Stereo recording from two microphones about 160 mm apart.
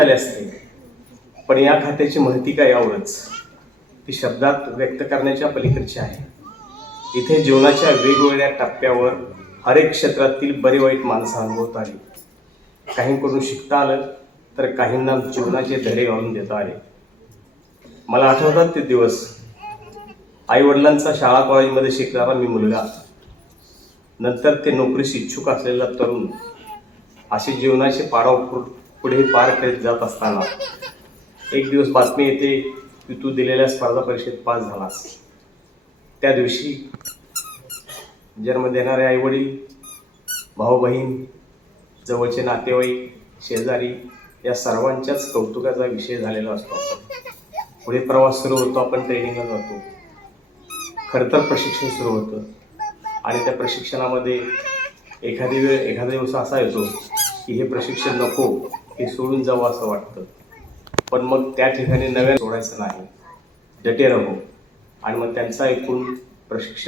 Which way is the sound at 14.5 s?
20° right (ahead or behind).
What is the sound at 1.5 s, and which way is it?
A man's voice, 15° right (ahead or behind).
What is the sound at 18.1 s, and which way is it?
A man's voice, 15° right (ahead or behind).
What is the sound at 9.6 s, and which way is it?
A man's voice, 20° right (ahead or behind).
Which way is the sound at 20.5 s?
15° right (ahead or behind).